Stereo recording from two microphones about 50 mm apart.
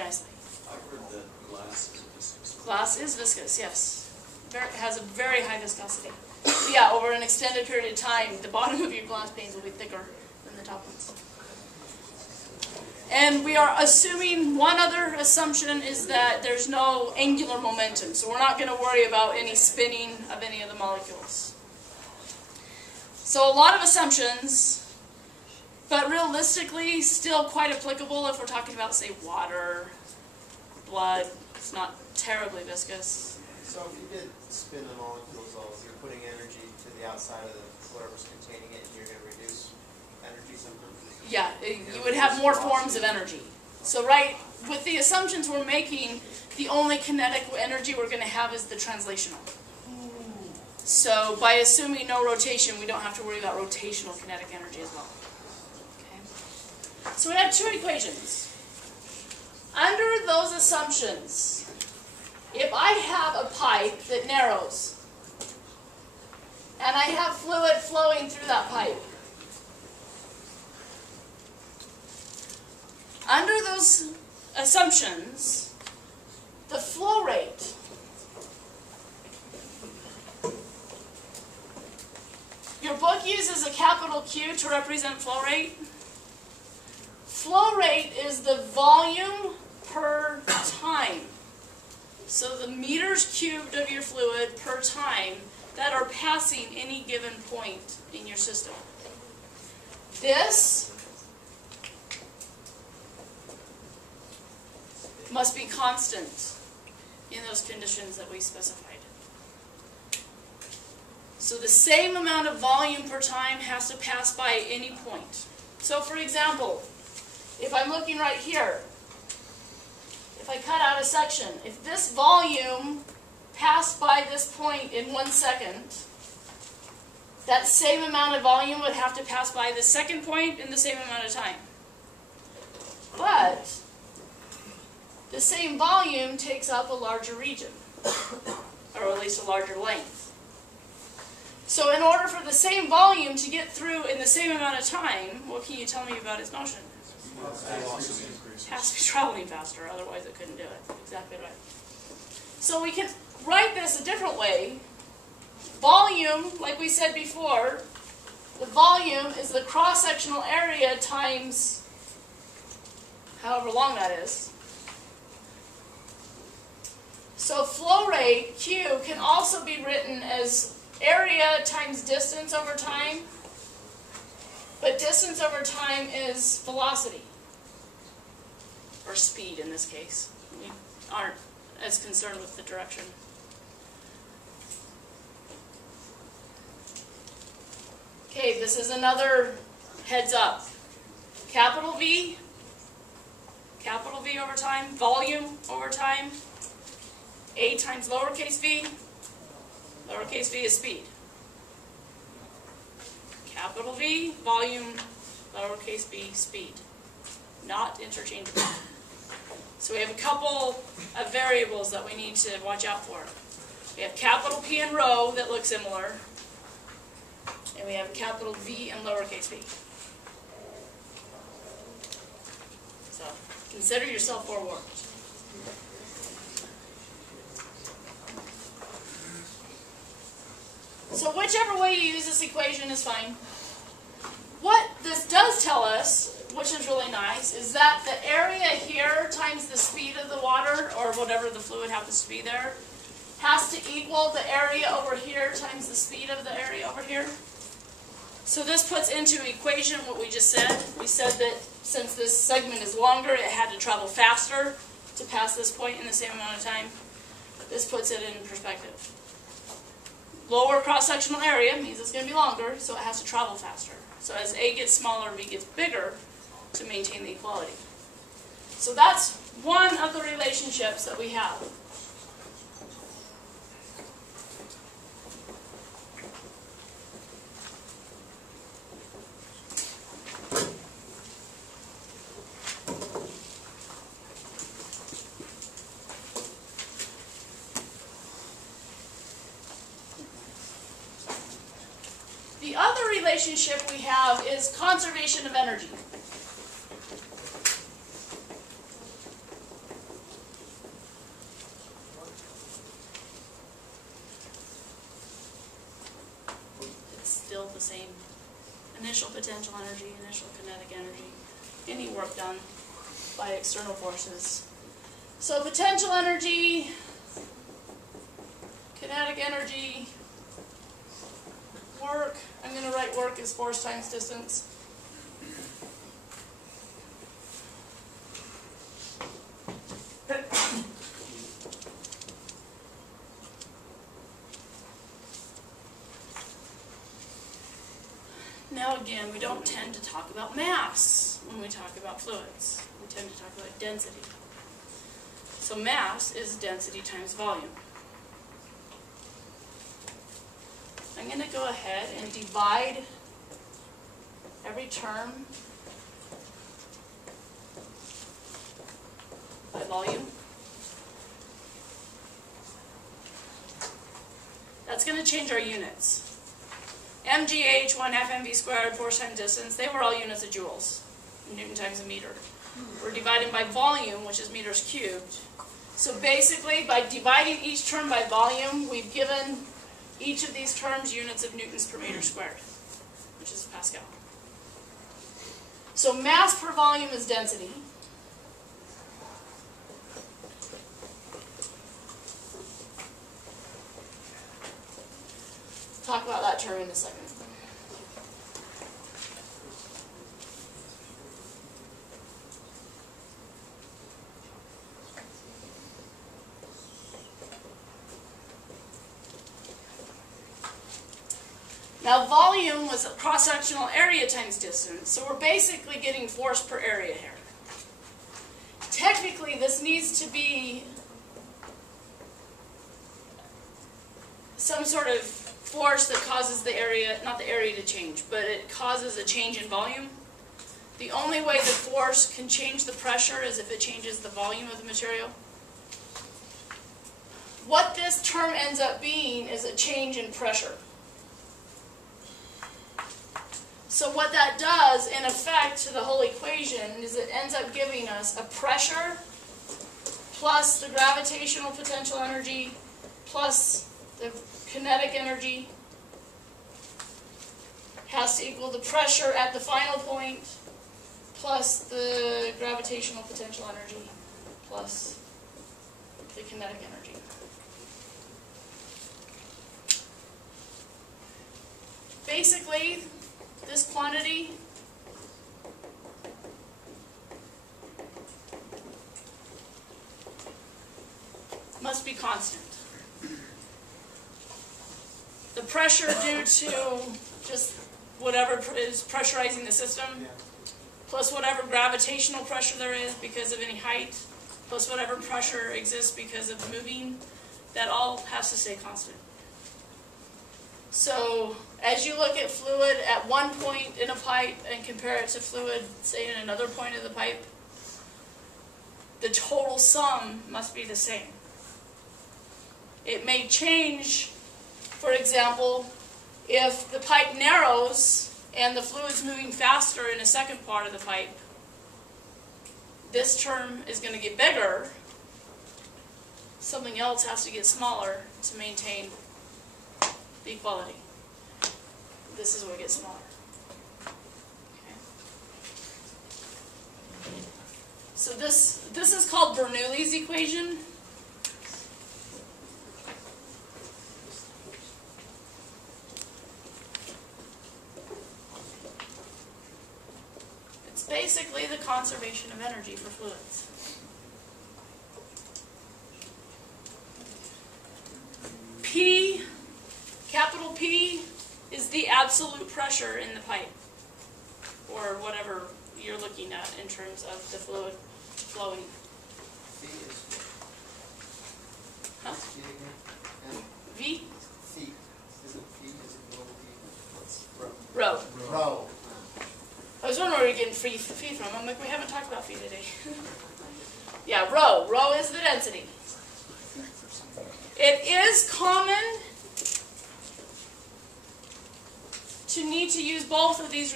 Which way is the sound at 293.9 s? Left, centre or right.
Centre.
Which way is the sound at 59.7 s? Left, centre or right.
Centre.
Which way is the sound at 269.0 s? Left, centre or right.
Centre.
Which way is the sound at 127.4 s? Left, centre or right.
Centre.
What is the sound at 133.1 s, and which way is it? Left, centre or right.
Speech, centre.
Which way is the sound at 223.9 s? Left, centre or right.
Centre.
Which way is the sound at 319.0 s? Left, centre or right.
Centre.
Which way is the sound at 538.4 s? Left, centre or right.
Left.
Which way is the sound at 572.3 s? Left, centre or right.
Centre.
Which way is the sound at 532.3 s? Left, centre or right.
Centre.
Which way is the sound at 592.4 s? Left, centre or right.
Centre.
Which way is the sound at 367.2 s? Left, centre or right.
Centre.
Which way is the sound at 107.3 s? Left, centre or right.
Centre.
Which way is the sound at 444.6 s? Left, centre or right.
Centre.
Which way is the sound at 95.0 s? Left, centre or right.
Centre.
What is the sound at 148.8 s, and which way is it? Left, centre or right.
A woman's voice, centre.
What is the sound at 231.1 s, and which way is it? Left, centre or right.
A woman's voice, centre.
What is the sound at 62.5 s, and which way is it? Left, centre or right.
A woman's voice, centre.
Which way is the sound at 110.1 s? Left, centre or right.
Centre.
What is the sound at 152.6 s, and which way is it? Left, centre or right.
Speech, centre.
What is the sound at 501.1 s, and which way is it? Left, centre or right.
A woman's voice, left.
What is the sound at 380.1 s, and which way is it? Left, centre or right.
A woman's voice, centre.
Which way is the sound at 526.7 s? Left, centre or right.
Centre.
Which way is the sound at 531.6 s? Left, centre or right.
Right.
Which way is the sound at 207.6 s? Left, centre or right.
Centre.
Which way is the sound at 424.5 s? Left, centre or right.
Centre.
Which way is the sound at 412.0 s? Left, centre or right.
Centre.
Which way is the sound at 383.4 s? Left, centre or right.
Centre.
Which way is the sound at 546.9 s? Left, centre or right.
Right.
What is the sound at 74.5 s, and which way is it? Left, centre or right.
A woman's voice, centre.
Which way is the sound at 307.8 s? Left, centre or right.
Left.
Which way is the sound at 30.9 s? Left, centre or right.
Centre.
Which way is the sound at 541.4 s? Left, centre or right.
Centre.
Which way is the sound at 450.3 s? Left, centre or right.
Centre.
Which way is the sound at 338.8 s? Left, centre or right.
Left.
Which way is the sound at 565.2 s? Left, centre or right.
Centre.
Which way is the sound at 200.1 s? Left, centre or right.
Centre.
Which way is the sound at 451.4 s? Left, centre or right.
Centre.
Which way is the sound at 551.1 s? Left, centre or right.
Centre.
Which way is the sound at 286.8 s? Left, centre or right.
Left.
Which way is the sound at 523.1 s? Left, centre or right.
Centre.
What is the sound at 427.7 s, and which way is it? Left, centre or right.
A woman's voice, centre.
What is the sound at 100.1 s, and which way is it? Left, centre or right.
A woman's voice, centre.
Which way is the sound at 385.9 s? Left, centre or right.
Centre.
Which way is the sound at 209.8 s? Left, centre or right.
Centre.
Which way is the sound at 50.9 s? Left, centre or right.
Centre.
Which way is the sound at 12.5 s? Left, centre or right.
Centre.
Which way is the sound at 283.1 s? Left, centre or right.
Centre.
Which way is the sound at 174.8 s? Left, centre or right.
Centre.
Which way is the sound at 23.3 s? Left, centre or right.
Centre.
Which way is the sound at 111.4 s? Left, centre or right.
Centre.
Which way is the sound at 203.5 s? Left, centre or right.
Centre.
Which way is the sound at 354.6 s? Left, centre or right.
Centre.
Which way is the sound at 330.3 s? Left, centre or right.
Right.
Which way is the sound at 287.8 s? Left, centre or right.
Left.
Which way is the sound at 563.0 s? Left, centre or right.
Centre.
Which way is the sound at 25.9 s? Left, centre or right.
Centre.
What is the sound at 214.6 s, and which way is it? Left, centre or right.
A woman's voice, centre.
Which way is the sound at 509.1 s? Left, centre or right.
Left.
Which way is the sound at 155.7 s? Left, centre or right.
Centre.